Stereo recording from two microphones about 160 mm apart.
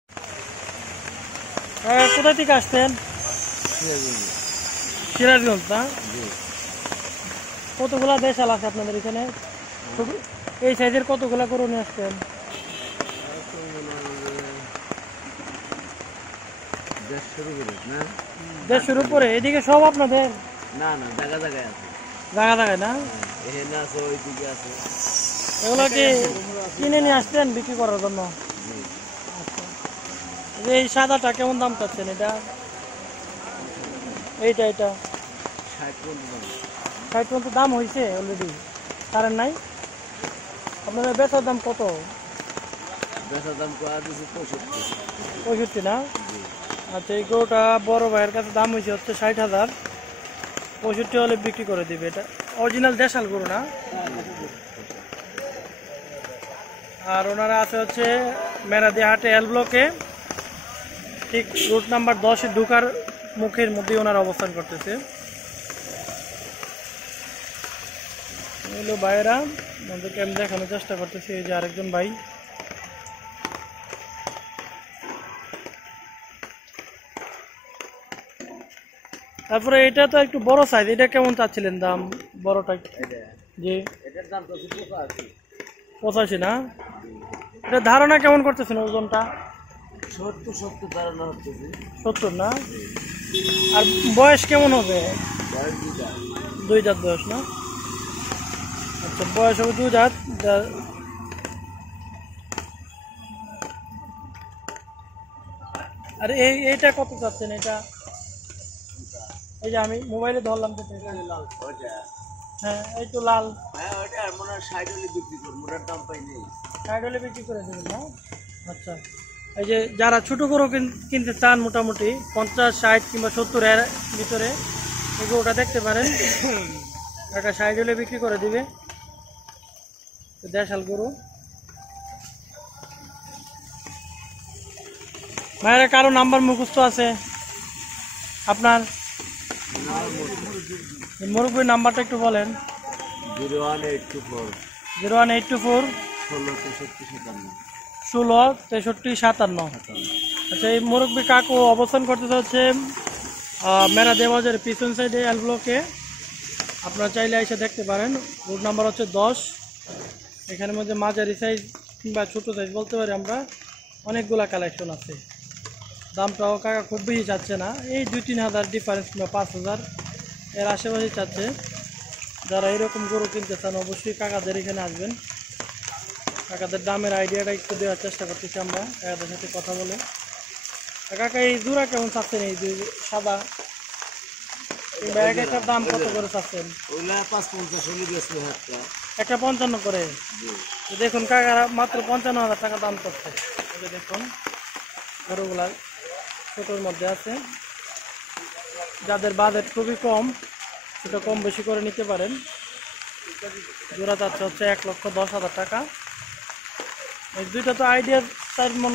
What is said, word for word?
কোথা থেকে আসতেন? সিরাজগঞ্জ না? কতগুলা দেশাল আছে আপনাদের এখানে? এই সাইজের কতগুলা গরু নিয়ে আসতেন? দেড়শোর উপরে। এদিকে সব আপনাদের? না না, জায়গা জায়গায় আছে। জায়গা জায়গায় না? এখানে আছে, ওইদিকে আছে। এগুলো কি কিনে নিয়ে আসতেন বিক্রি করার জন্য? এই সাদাটা কেমন দাম চাচ্ছেন? এটা এইটা এটা ষাট পর্যন্ত দাম হয়েছে অলরেডি? কারেন্ট নাই? আপনাদের বেচার দাম কত? বেচার দাম পঁয়ষট্টি না? আচ্ছা, এই গরুটা বড় ভাইয়ের কাছে দাম হয়েছে হচ্ছে ষাট হাজার, পঁয়ষট্টি হলে বিক্রি করে দিবে। এটা অরিজিনাল দেশাল গরু না? আর ওনারা আছে হচ্ছে মেরাদি হাটে এল ব্লকে, ঠিক রুট নাম্বার দশে ঢুকার মুখের মধ্যে ওনারা অবস্থান করতেছে। এগুলো ভাইয়েরা আমাদেরকে আমি দেখানোর চেষ্টা করতেছি। এই যে আরেকজন ভাই, তারপরে এটা তো একটু বড় সাইজ, এটা কেমন চাচ্ছিলেন দাম? বড়টা জি, এটার দাম তো পঁচাশি না? এটা ধারণা কেমন করতেছেন ওজনটা? সত্তর সত্তর ধারণা হচ্ছে। সত্তর না? আর বয়স কেমন হবে? দুই জাত বয়স না? আচ্ছা, বয়স হবে দুই জাত। আর এই এইটা কত চাচ্ছেন? এটা এই যে আমি মোবাইলে ধরলাম, হ্যাঁ এই তো লাল, ষাট হলে বিক্রি করবো, ওটার দাম পাই নেই, ষাট হলে বিক্রি করে দেবেন না? আচ্ছা, এই যে যারা ছোটো গরু কিনতে চান মোটামুটি পঞ্চাশ ষাট কিংবা সত্তর এর ভিতরে এই গরুটা দেখতে পারেন, একটা ষাট হলে বিক্রি করে দিবে। দেশাল গরু ভাইয়েরা, কারো নাম্বার মুখস্থ আছে আপনার? মুরব্বীর নাম্বারটা একটু বলেন। Zero one eight two four zero one eight two four ষোলো তেষট্টি সাতান্ন ষোলো তেষট্টি সাতান্ন আচ্ছা, এই মুরব্বী কাকু অবস্থান করতে হচ্ছে মেরাদি বাজারের পিছন সাইডে এল ব্লকে। আপনারা চাইলে এসে দেখতে পারেন। রুট নাম্বার হচ্ছে দশ। এখানের মধ্যে মাঝারি সাইজ কিংবা ছোটো সাইজ বলতে পারি আমরা, অনেকগুলা কালেকশন আছে। দামটাও কাকা খুব বেশি চাচ্ছে না, এই দুই তিন হাজার ডিফারেন্স কিংবা পাঁচ হাজার এর আশেপাশে চাচ্ছে। যারা এরকম গরু কিনতে চান অবশ্যই কাকাদের এখানে আসবেন। কাকাদের দামের আইডিয়াটা একটু দেওয়ার চেষ্টা করতেছি আমরা কাকাদের সাথে কথা বলে। কাকা এই জোড়া কেমন চাচ্ছেন? এই দুই সাদা এক একটার দাম কত করে চাচ্ছেন? একটা পঞ্চান্ন করে। দেখুন কাকারা মাত্র পঞ্চান্ন হাজার টাকা দাম করছে। দেখুন গরুগুলা ছোটোর মধ্যে আছে, যাদের বাজেট খুবই কম সেটা কম বেশি করে নিতে পারেন। জোড়া চাচ্ছে হচ্ছে এক লক্ষ দশ হাজার টাকা। এই দুইটা তো আইডিয়া চার মন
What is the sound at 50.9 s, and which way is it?
Speech, 5° left (ahead or behind).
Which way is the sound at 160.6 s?
Centre (ahead or behind).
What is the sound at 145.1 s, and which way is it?
Speech, centre (ahead or behind).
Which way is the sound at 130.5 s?
5° right (ahead or behind).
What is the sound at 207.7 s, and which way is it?
Speech, 10° left (ahead or behind).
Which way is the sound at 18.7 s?
15° left (ahead or behind).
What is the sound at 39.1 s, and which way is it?
Speech, 15° left (ahead or behind).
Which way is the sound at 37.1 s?
15° left (ahead or behind).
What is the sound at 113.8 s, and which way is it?
Speech, centre (ahead or behind).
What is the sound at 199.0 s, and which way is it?
Speech, 20° left (ahead or behind).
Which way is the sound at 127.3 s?
Centre (ahead or behind).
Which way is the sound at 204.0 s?
10° left (ahead or behind).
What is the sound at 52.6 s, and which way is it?
Speech, 5° left (ahead or behind).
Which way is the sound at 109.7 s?
20° right (ahead or behind).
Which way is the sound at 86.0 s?
10° left (ahead or behind).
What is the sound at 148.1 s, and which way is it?
Speech, centre (ahead or behind).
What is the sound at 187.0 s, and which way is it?
Speech, 55° left (ahead or behind).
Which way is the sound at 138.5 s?
5° right (ahead or behind).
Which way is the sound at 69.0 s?
10° left (ahead or behind).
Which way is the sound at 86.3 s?
5° right (ahead or behind).